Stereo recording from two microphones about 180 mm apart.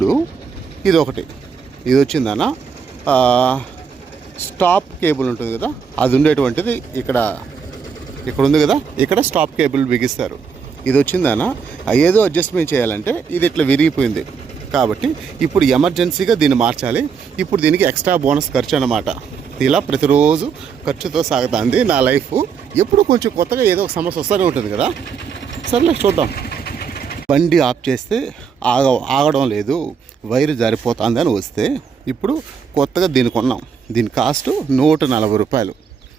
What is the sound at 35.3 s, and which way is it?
A man's voice, 20° right (ahead or behind).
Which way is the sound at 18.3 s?
Centre (ahead or behind).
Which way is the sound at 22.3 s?
35° right (ahead or behind).